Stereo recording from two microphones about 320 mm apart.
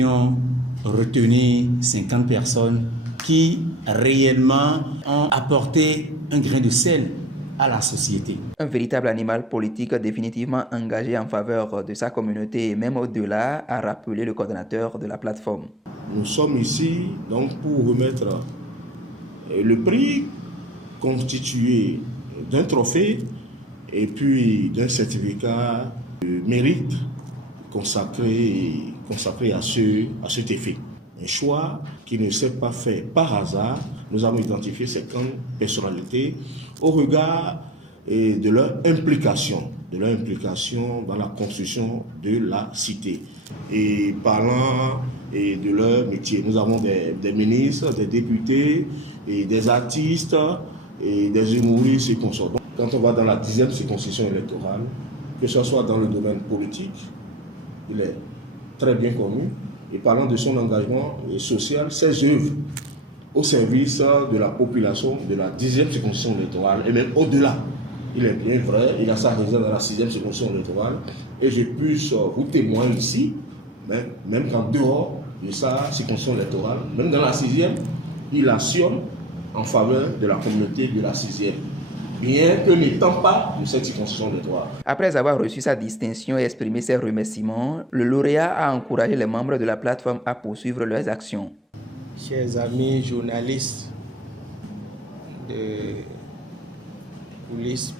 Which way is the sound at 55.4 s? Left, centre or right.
Centre.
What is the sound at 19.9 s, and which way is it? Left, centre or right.
A man's voice, right.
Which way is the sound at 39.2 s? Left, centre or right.
Right.